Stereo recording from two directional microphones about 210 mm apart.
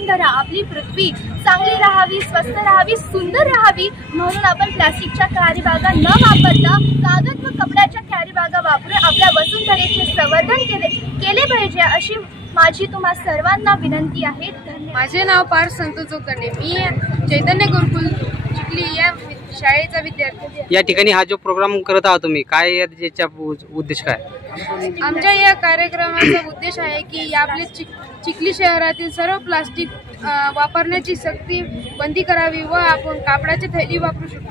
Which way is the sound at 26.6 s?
25° right (ahead or behind).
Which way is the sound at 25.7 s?
25° right (ahead or behind).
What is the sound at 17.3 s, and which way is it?
Vehicle, 5° right (ahead or behind).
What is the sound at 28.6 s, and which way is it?
A woman's voice, 25° right (ahead or behind).